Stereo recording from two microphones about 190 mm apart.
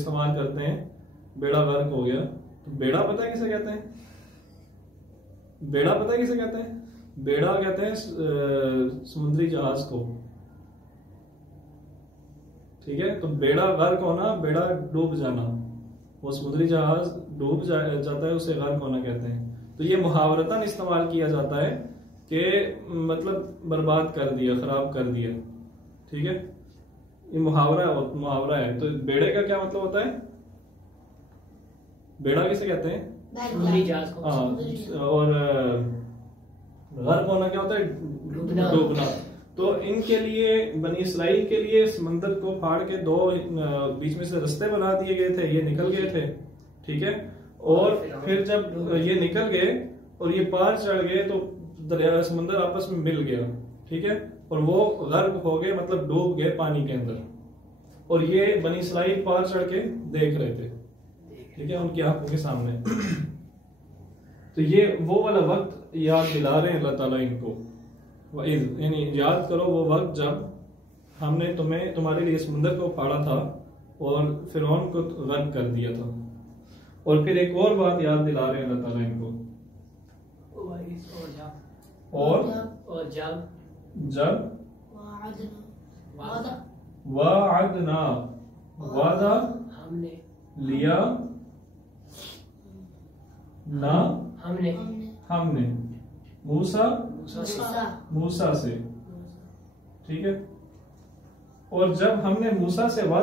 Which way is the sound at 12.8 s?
25° right (ahead or behind).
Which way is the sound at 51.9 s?
30° right (ahead or behind).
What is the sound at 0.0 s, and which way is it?
A man's voice, 25° right (ahead or behind).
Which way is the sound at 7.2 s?
25° right (ahead or behind).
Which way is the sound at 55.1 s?
25° right (ahead or behind).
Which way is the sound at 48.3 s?
15° right (ahead or behind).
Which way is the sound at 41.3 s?
5° right (ahead or behind).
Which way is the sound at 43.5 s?
25° right (ahead or behind).